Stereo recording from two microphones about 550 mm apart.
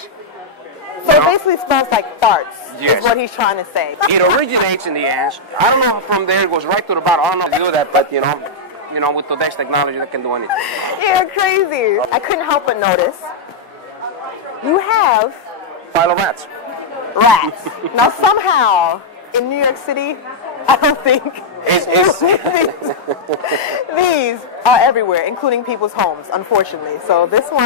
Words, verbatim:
So it basically smells like farts, yes. is what he's trying to say. It originates in the ass. I don't know if from there it goes right to the bottom. I don't know how to do that, but you know, you know, with today's technology, that can do anything. You're crazy. I couldn't help but notice you have pile of rats. Rats. Now somehow in New York City, I don't think it's, it's these, these are everywhere, including people's homes, unfortunately. So this one.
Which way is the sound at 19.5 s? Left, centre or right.
Left.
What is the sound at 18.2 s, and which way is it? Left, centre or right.
Speech, left.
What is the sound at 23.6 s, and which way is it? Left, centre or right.
Speech, left.